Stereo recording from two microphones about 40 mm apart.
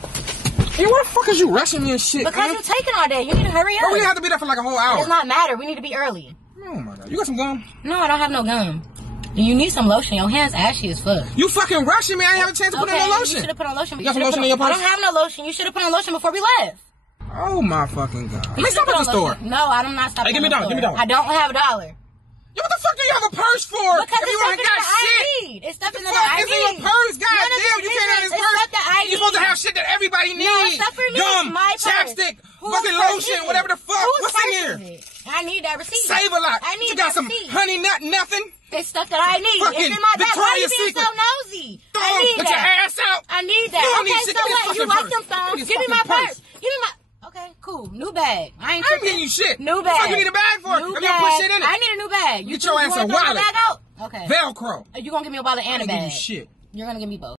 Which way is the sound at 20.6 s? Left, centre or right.
Right.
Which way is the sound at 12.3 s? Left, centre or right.
Centre.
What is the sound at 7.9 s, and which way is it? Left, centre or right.
Speech, right.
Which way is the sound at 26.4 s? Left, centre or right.
Centre.